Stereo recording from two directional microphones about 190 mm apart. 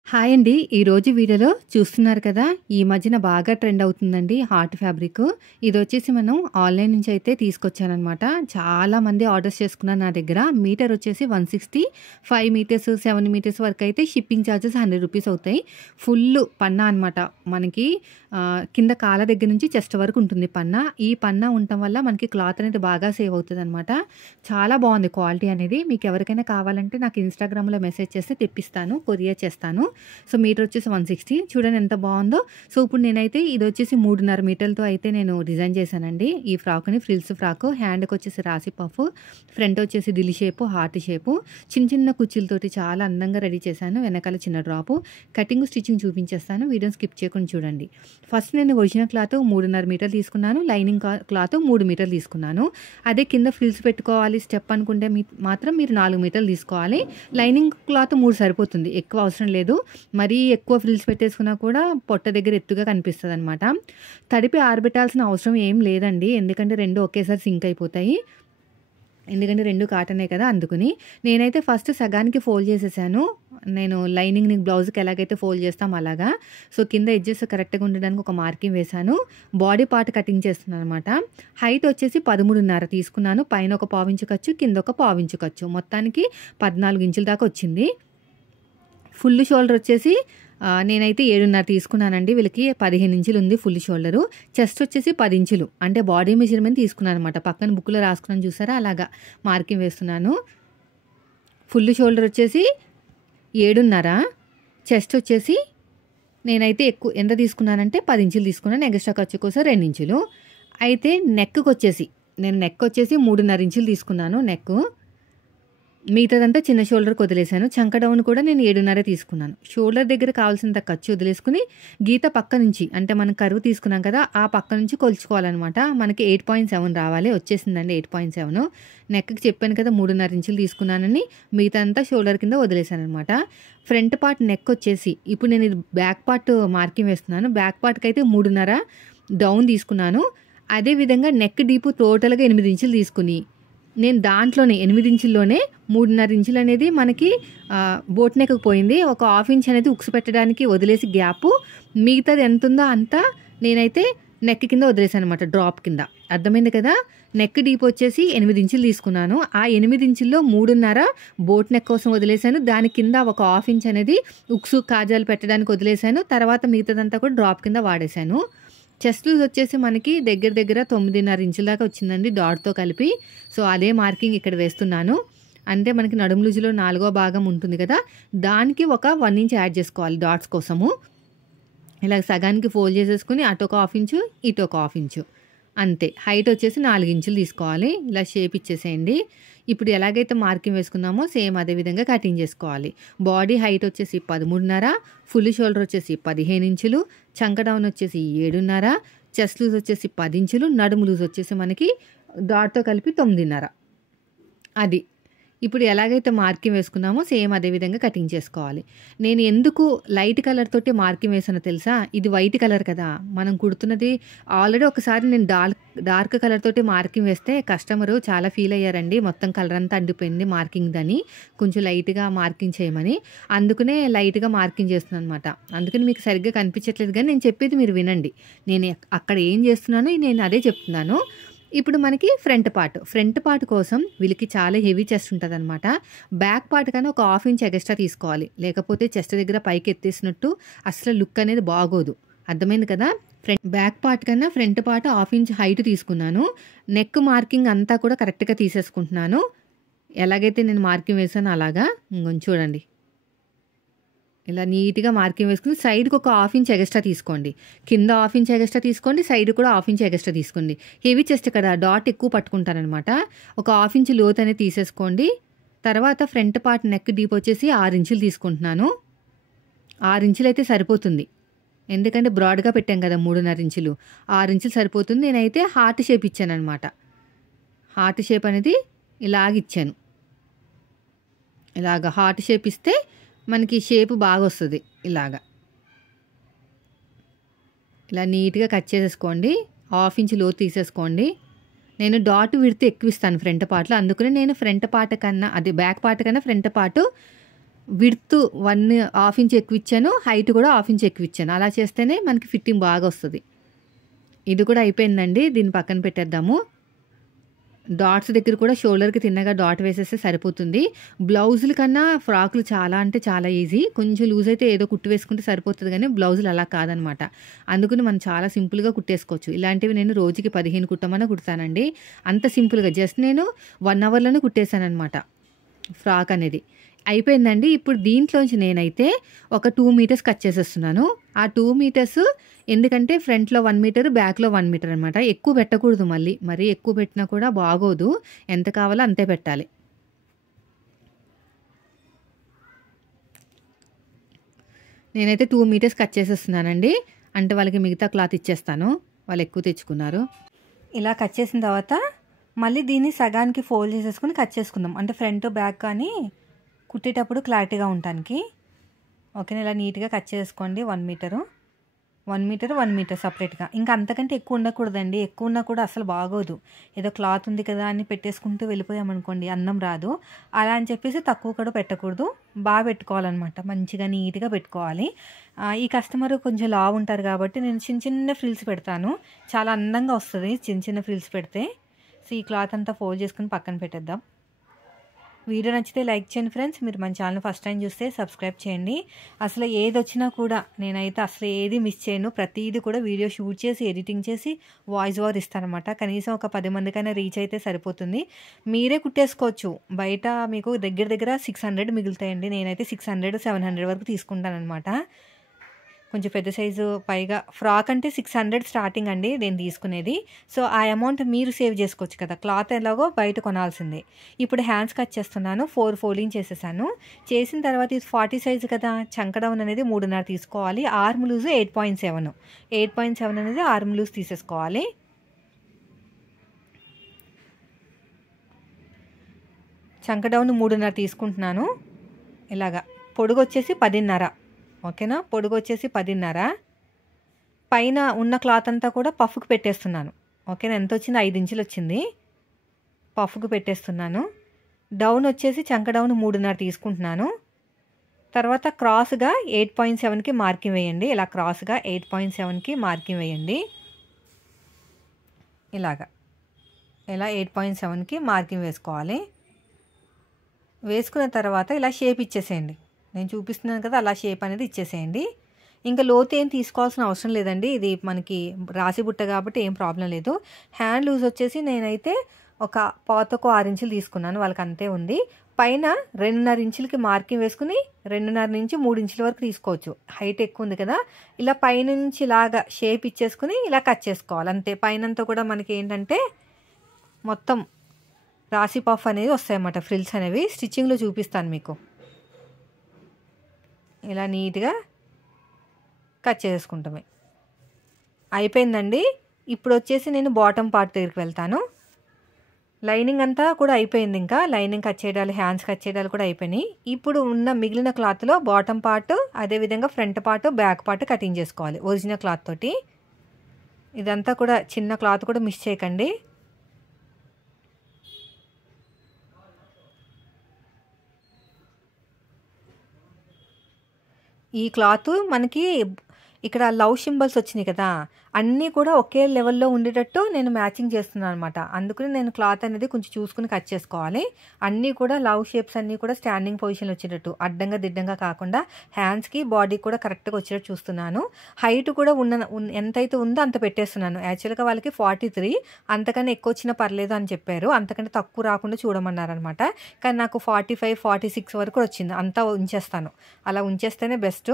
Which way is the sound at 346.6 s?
45° right (ahead or behind).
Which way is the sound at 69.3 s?
40° right (ahead or behind).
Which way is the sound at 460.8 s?
Centre (ahead or behind).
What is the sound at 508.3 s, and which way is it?
Speech, centre (ahead or behind).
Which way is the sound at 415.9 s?
Centre (ahead or behind).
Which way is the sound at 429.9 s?
Centre (ahead or behind).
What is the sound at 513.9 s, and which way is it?
Speech, centre (ahead or behind).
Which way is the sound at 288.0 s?
45° right (ahead or behind).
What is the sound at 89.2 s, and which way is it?
Speech, 40° right (ahead or behind).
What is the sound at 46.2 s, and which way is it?
Speech, 40° right (ahead or behind).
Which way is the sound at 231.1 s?
40° right (ahead or behind).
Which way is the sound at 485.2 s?
5° right (ahead or behind).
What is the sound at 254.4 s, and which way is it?
Speech, 45° right (ahead or behind).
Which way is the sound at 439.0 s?
5° left (ahead or behind).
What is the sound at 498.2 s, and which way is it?
A woman's voice, centre (ahead or behind).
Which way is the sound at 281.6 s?
45° right (ahead or behind).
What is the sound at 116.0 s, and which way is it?
Speech, 40° right (ahead or behind).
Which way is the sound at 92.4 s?
45° right (ahead or behind).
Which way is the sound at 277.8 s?
45° right (ahead or behind).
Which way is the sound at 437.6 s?
5° left (ahead or behind).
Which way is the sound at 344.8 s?
45° right (ahead or behind).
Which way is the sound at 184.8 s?
45° right (ahead or behind).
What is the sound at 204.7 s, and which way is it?
Speech, 45° right (ahead or behind).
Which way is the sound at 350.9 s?
15° right (ahead or behind).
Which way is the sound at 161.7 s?
45° right (ahead or behind).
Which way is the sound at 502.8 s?
5° right (ahead or behind).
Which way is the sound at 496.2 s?
5° right (ahead or behind).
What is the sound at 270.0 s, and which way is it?
Speech, 45° right (ahead or behind).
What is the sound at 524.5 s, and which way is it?
Speech, centre (ahead or behind).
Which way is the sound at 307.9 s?
45° right (ahead or behind).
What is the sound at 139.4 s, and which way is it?
A woman's voice, 40° right (ahead or behind).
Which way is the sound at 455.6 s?
Centre (ahead or behind).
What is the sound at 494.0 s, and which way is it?
A woman's voice, 5° right (ahead or behind).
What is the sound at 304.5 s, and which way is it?
Speech, 45° right (ahead or behind).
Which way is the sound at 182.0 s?
45° right (ahead or behind).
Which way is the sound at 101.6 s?
40° right (ahead or behind).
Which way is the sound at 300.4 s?
45° right (ahead or behind).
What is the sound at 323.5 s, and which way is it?
A woman's voice, 40° right (ahead or behind).